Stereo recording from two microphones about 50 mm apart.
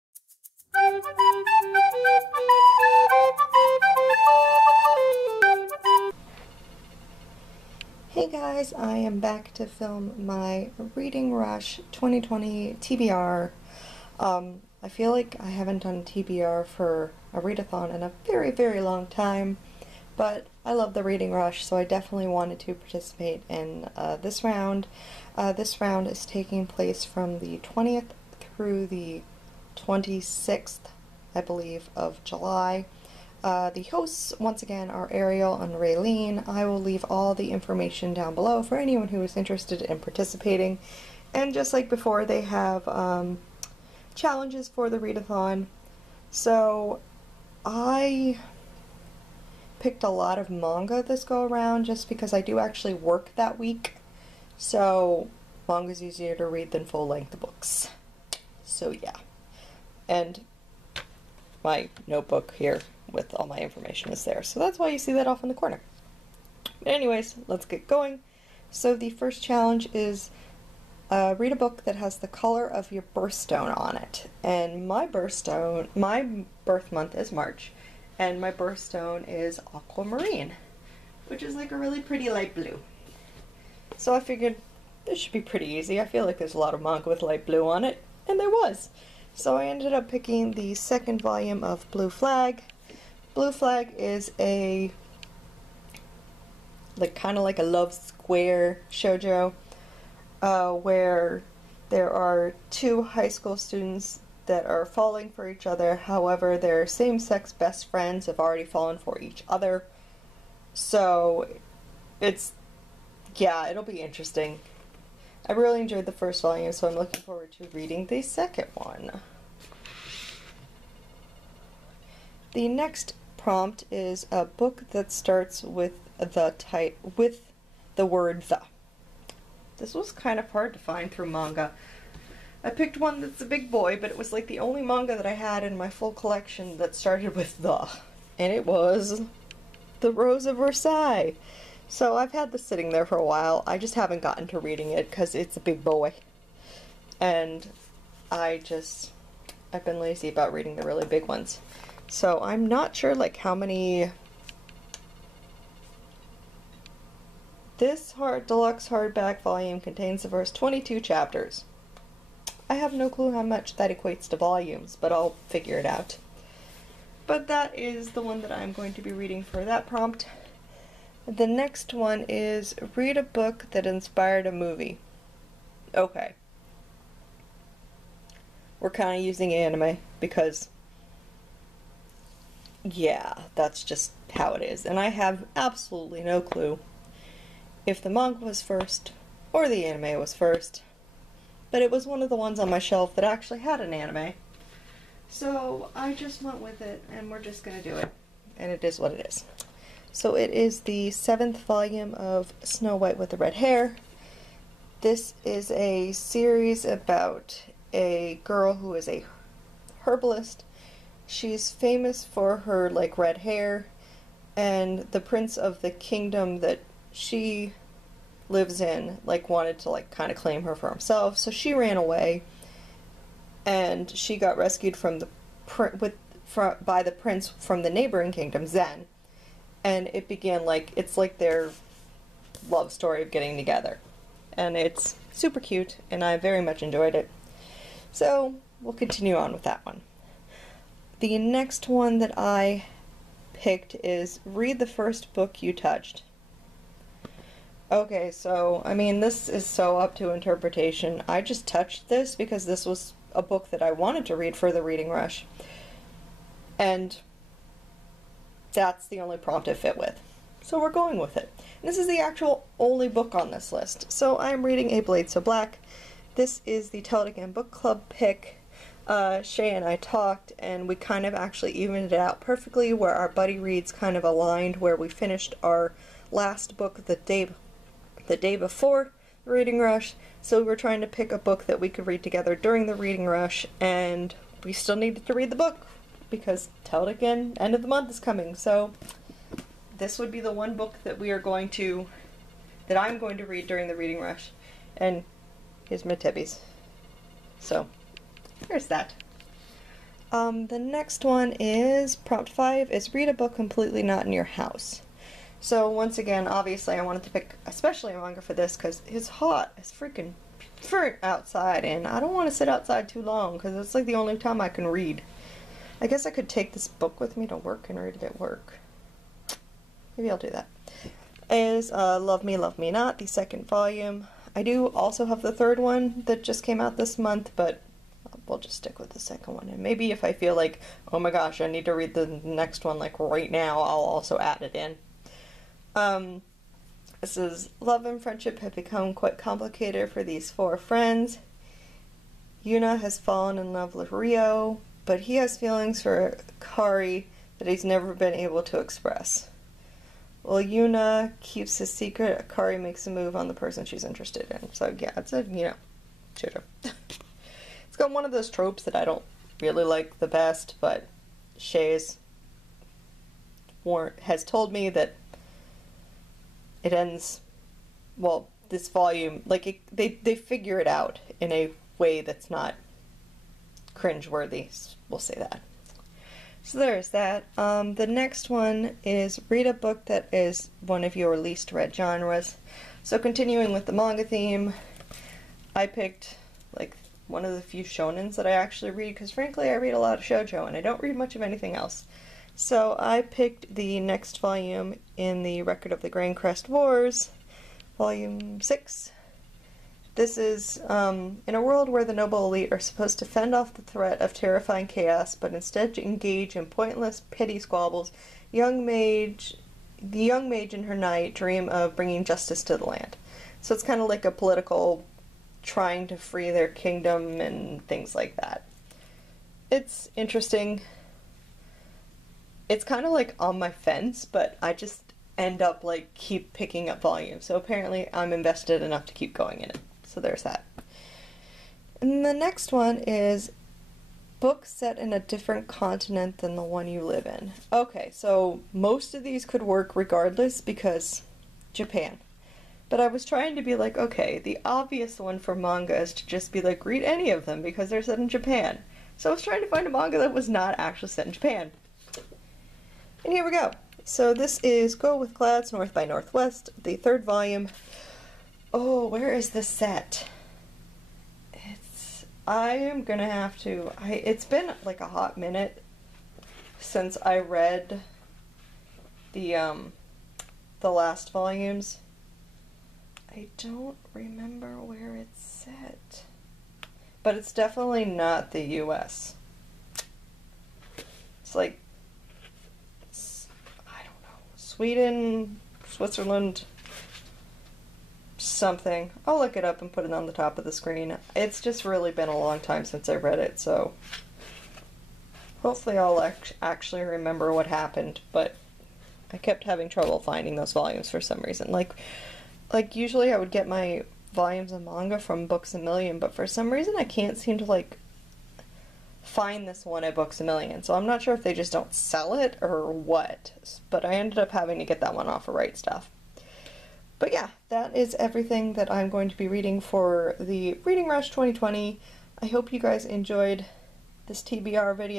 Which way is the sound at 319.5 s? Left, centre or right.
Centre.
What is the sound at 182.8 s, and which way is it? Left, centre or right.
Speech, centre.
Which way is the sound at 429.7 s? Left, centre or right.
Centre.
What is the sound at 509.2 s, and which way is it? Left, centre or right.
Speech, centre.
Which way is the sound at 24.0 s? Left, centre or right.
Centre.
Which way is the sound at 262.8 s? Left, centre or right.
Centre.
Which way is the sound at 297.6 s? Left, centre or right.
Centre.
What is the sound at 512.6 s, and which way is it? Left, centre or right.
Speech, left.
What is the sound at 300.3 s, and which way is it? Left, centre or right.
Speech, centre.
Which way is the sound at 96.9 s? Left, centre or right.
Centre.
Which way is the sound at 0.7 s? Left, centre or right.
Centre.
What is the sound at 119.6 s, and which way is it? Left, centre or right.
Rub, centre.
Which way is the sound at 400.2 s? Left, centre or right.
Centre.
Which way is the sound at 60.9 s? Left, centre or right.
Centre.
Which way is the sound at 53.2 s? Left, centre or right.
Centre.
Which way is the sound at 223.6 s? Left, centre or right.
Centre.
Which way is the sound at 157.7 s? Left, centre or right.
Centre.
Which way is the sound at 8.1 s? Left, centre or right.
Centre.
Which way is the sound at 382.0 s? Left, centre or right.
Centre.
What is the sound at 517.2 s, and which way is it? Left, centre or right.
A woman's voice, centre.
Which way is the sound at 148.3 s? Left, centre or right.
Centre.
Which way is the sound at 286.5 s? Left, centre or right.
Centre.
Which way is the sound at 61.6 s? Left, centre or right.
Centre.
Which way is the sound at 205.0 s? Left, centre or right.
Centre.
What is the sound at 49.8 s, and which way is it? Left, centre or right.
Speech, centre.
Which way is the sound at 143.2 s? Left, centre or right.
Centre.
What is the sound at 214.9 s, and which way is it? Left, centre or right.
Speech, centre.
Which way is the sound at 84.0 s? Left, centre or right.
Centre.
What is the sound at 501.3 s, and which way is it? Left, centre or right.
Speech, centre.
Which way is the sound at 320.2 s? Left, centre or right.
Centre.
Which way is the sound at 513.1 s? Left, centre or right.
Centre.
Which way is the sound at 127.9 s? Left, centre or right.
Centre.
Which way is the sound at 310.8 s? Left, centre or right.
Centre.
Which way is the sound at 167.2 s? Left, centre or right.
Centre.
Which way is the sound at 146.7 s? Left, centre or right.
Centre.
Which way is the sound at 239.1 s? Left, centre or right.
Centre.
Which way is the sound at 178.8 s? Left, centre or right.
Centre.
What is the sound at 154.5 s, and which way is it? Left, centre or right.
Tick, centre.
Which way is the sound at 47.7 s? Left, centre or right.
Centre.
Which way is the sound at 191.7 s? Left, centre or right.
Centre.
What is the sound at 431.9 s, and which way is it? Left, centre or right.
Speech, centre.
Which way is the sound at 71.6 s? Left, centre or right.
Centre.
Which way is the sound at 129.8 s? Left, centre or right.
Centre.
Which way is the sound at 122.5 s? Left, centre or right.
Centre.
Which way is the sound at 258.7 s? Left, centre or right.
Centre.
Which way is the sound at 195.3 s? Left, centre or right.
Centre.